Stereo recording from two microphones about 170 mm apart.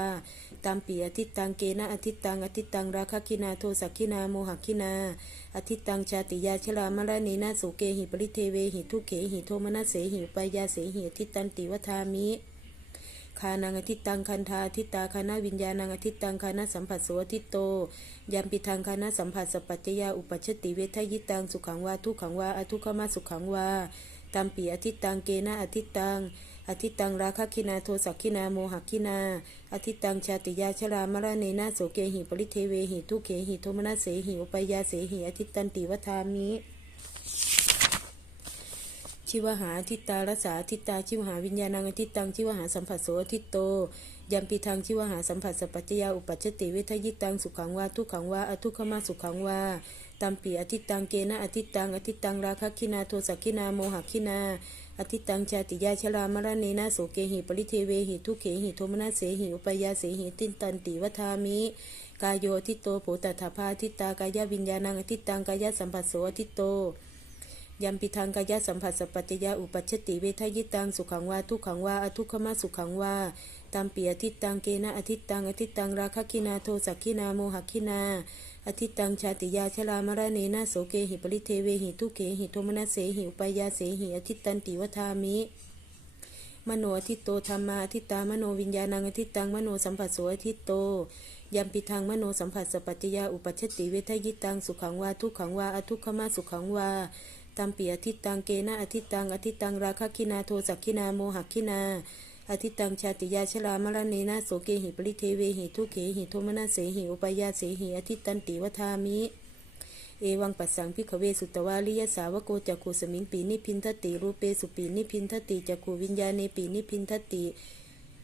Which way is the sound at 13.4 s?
10° left (ahead or behind).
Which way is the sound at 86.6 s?
15° left (ahead or behind).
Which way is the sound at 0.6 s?
15° left (ahead or behind).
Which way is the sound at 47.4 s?
15° left (ahead or behind).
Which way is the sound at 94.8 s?
15° left (ahead or behind).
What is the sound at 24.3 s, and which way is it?
A woman's voice, 15° left (ahead or behind).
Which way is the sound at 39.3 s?
10° left (ahead or behind).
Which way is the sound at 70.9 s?
15° left (ahead or behind).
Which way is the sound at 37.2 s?
35° right (ahead or behind).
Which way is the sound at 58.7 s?
15° left (ahead or behind).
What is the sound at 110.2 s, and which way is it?
A woman's voice, 10° left (ahead or behind).